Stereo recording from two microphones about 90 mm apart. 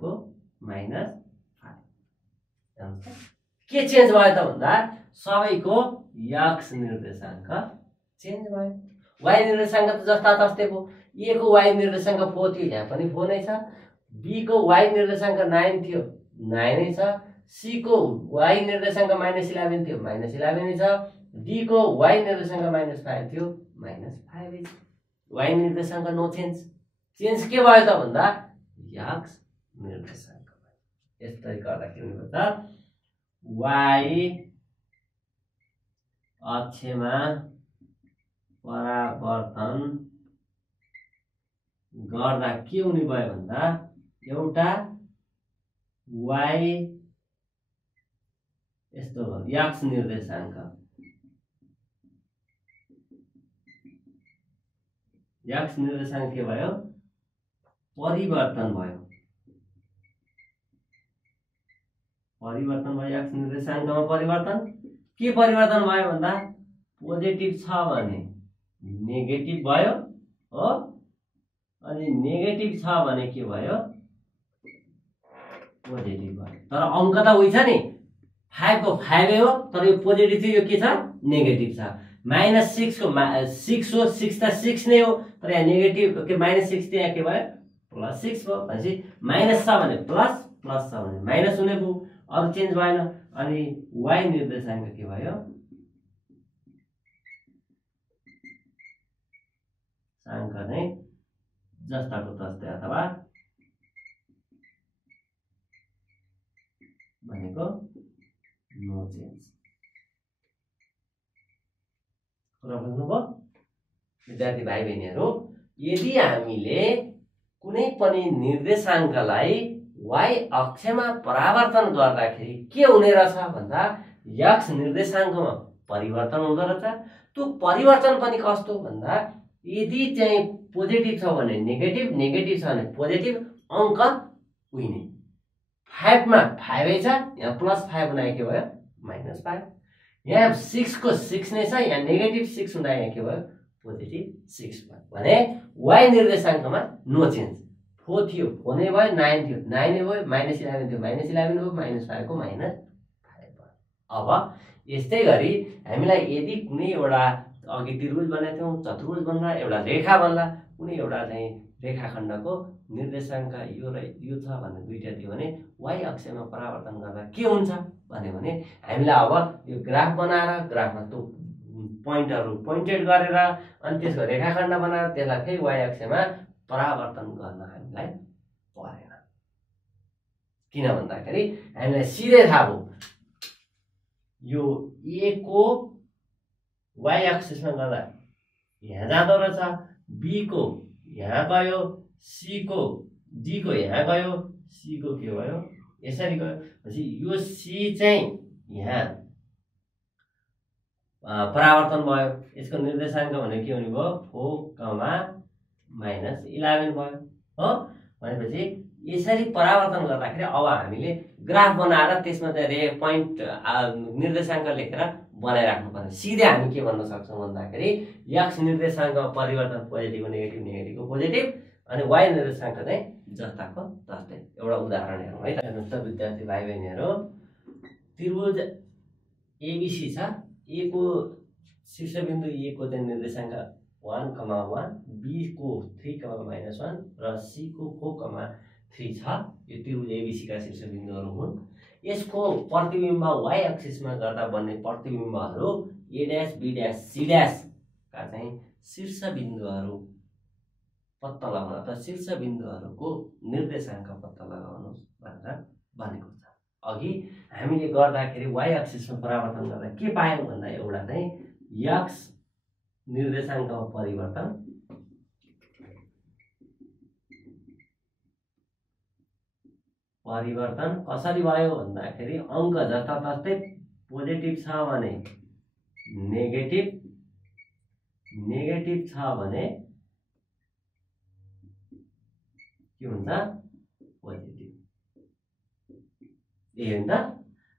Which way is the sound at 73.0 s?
Centre (ahead or behind).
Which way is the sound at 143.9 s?
5° right (ahead or behind).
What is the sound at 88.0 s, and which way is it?
Speech, 10° left (ahead or behind).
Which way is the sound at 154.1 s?
5° right (ahead or behind).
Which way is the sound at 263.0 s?
5° left (ahead or behind).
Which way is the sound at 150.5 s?
15° right (ahead or behind).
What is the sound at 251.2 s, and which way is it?
A man's voice, 5° right (ahead or behind).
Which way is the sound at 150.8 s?
Centre (ahead or behind).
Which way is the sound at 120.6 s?
10° right (ahead or behind).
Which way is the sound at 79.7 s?
Centre (ahead or behind).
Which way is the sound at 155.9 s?
10° right (ahead or behind).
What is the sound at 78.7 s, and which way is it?
Speech, centre (ahead or behind).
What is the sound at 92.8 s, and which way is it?
Speech, centre (ahead or behind).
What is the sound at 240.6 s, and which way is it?
Speech, 10° right (ahead or behind).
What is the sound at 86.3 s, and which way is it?
Speech, 15° right (ahead or behind).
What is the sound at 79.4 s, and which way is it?
Speech, 15° right (ahead or behind).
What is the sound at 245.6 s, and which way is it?
Speech, 5° left (ahead or behind).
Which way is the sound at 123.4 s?
Centre (ahead or behind).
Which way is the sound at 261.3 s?
5° left (ahead or behind).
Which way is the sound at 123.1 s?
15° right (ahead or behind).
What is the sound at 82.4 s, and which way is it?
Speech, centre (ahead or behind).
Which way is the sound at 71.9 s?
5° left (ahead or behind).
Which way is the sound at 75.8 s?
15° left (ahead or behind).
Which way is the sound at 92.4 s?
10° left (ahead or behind).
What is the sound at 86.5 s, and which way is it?
Speech, 5° left (ahead or behind).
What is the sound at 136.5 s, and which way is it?
Speech, centre (ahead or behind).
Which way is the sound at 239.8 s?
Centre (ahead or behind).